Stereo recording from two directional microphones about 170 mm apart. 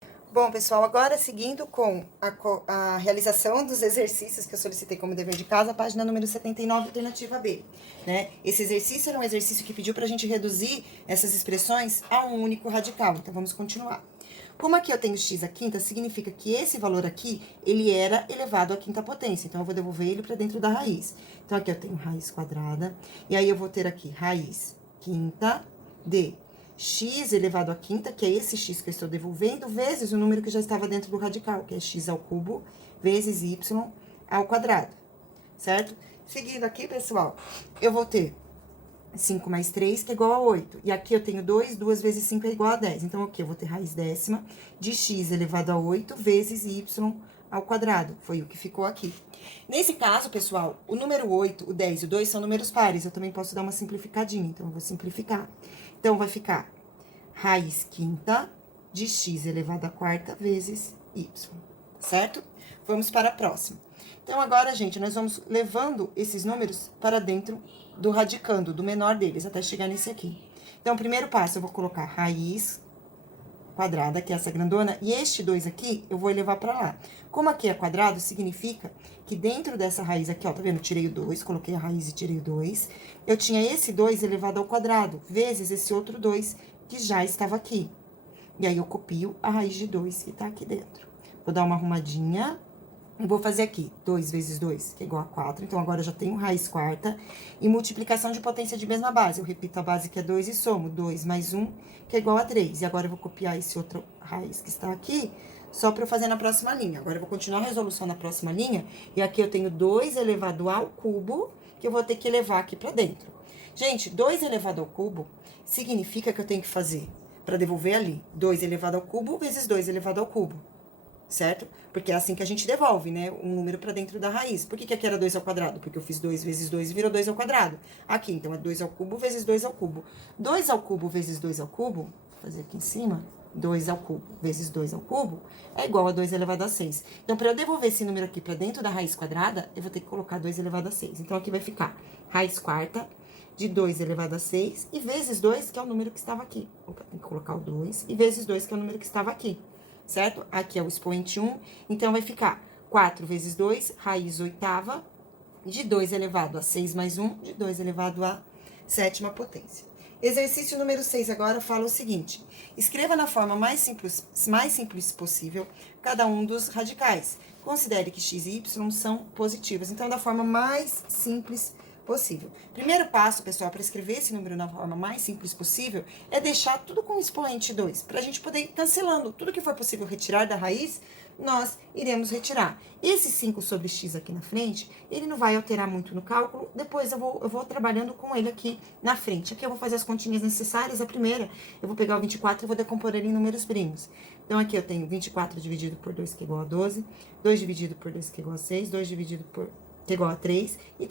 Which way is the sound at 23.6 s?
25° right (ahead or behind).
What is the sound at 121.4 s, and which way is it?
A woman's voice, 40° right (ahead or behind).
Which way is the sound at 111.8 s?
25° right (ahead or behind).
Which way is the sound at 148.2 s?
25° right (ahead or behind).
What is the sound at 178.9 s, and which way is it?
A woman's voice, 40° right (ahead or behind).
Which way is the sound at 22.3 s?
25° right (ahead or behind).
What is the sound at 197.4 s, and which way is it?
A woman's voice, 25° right (ahead or behind).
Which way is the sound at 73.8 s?
25° right (ahead or behind).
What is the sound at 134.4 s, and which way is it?
A woman's voice, 25° right (ahead or behind).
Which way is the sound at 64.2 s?
30° right (ahead or behind).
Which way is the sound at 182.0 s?
30° right (ahead or behind).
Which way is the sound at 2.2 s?
40° right (ahead or behind).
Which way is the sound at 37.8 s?
25° right (ahead or behind).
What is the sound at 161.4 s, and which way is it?
A woman's voice, 40° right (ahead or behind).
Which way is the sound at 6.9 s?
40° right (ahead or behind).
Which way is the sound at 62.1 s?
30° right (ahead or behind).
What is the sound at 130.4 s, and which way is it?
A woman's voice, 30° right (ahead or behind).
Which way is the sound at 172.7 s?
40° right (ahead or behind).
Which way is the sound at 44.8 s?
15° right (ahead or behind).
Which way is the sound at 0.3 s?
20° right (ahead or behind).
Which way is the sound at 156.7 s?
25° right (ahead or behind).